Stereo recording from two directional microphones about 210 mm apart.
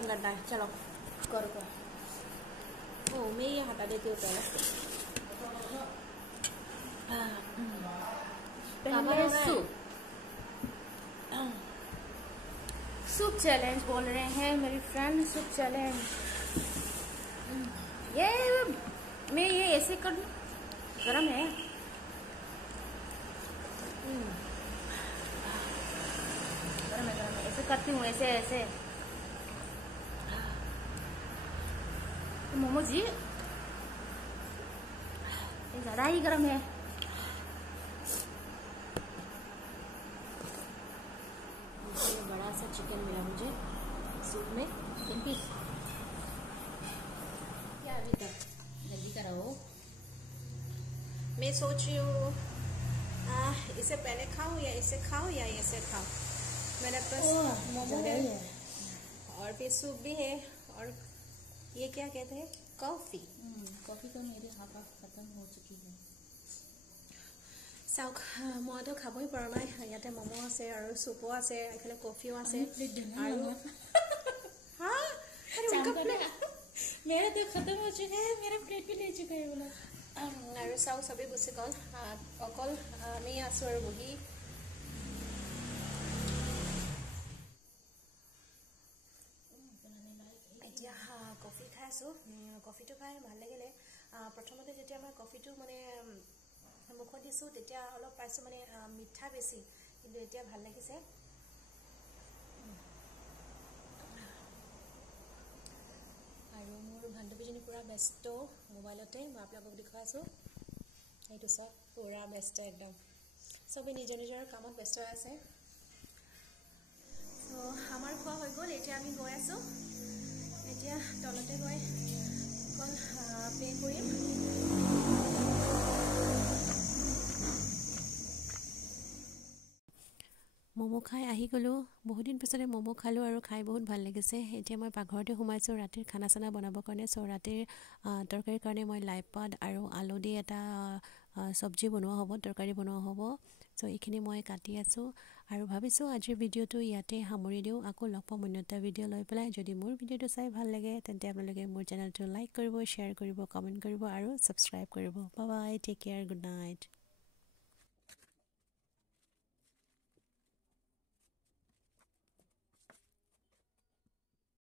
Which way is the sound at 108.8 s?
25° right (ahead or behind).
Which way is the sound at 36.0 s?
10° left (ahead or behind).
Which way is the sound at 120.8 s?
5° right (ahead or behind).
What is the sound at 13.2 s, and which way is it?
A woman's voice, 10° left (ahead or behind).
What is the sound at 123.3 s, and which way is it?
Child singing, centre (ahead or behind).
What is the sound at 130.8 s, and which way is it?
Speech, 45° left (ahead or behind).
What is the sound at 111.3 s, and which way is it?
A woman's voice, 30° right (ahead or behind).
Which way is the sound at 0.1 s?
20° right (ahead or behind).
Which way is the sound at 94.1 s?
10° right (ahead or behind).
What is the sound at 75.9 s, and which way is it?
Speech, 45° left (ahead or behind).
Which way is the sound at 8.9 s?
25° right (ahead or behind).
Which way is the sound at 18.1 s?
10° left (ahead or behind).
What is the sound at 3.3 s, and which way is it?
A woman's voice, 25° right (ahead or behind).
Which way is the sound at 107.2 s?
25° right (ahead or behind).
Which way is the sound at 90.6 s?
10° right (ahead or behind).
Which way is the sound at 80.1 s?
Centre (ahead or behind).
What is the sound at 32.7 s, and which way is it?
A woman's voice, 10° left (ahead or behind).